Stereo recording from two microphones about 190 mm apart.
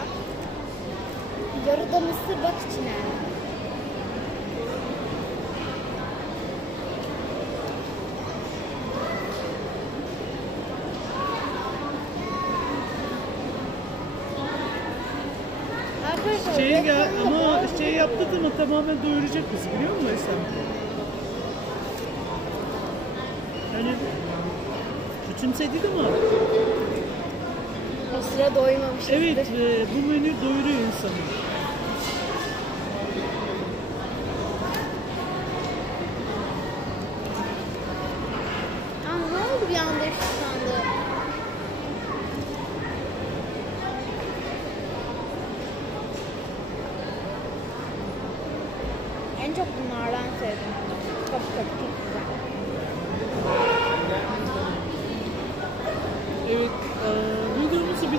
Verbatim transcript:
Yarıda mısır bak içine. Şeyi gel ama şey yaptı mı tamamen doyuracak bizi, biliyor musun Eslem? Yani küçümsedi de mi? O sıra doymamış. Evet, e, bu menü doyuruyor insanı. Aa, ne oldu bir anda ışıklandı? En çok bunlardan sevdim. Kapı kapı çok güzel. Evet, e, videomuzu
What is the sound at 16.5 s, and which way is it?
Music, 40° right (ahead or behind).